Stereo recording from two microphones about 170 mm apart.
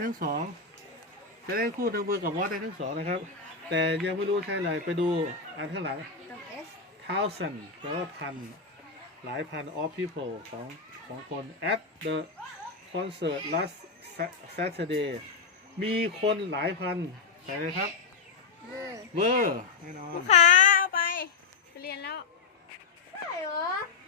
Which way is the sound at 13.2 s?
85° right.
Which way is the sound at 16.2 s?
80° right.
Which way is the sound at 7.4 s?
90° right.